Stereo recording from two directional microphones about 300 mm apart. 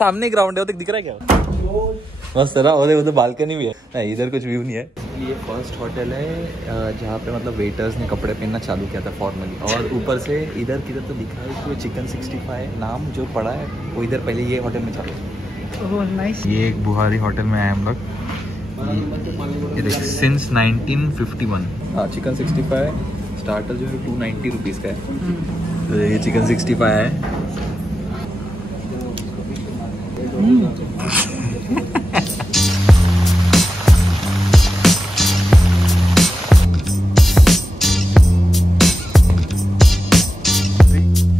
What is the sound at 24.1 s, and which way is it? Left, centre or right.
Speech, centre.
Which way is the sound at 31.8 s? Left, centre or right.
Centre.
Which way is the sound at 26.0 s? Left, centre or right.
Centre.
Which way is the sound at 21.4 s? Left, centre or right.
Left.